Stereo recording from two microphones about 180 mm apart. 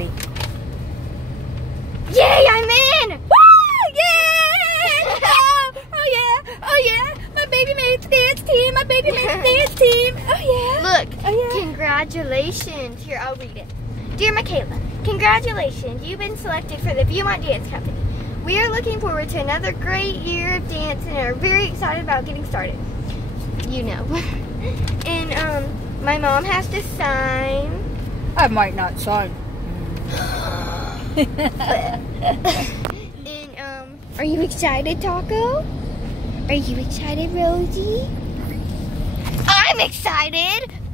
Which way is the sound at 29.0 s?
20° right (ahead or behind).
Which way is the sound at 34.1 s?
15° left (ahead or behind).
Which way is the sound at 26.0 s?
5° left (ahead or behind).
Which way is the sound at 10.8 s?
5° left (ahead or behind).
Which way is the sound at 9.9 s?
55° right (ahead or behind).